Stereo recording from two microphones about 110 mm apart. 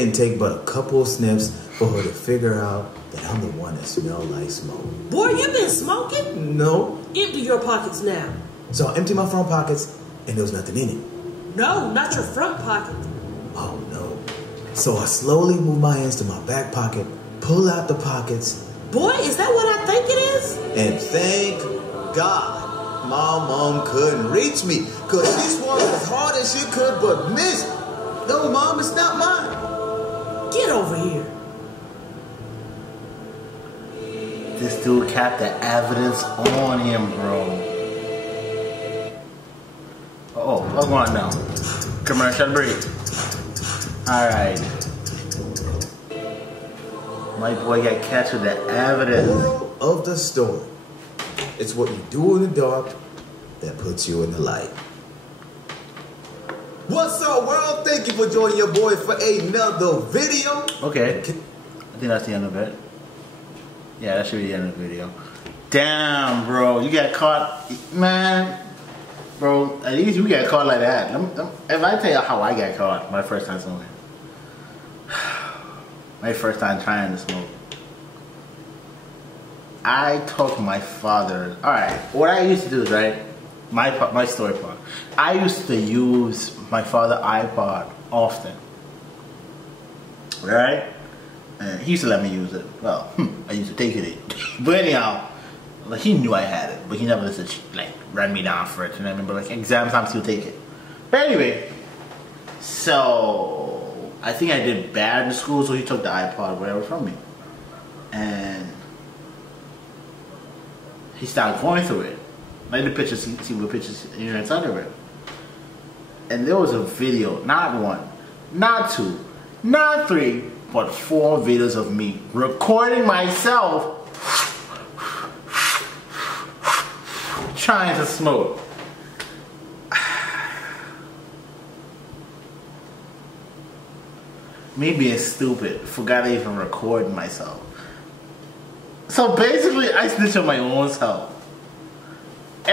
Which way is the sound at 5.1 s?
40° left (ahead or behind).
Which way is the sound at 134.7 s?
10° left (ahead or behind).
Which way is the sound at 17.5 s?
40° left (ahead or behind).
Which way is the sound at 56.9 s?
40° left (ahead or behind).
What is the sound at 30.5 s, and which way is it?
Music, 40° left (ahead or behind).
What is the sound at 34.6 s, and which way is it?
Speech, 10° left (ahead or behind).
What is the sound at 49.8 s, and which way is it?
A man's voice, 45° left (ahead or behind).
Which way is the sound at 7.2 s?
40° left (ahead or behind).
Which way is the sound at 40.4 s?
10° left (ahead or behind).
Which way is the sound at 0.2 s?
40° left (ahead or behind).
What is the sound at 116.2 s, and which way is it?
Speech, 10° left (ahead or behind).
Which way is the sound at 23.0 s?
40° left (ahead or behind).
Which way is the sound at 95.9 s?
Centre (ahead or behind).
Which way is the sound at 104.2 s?
10° left (ahead or behind).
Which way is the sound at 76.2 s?
10° left (ahead or behind).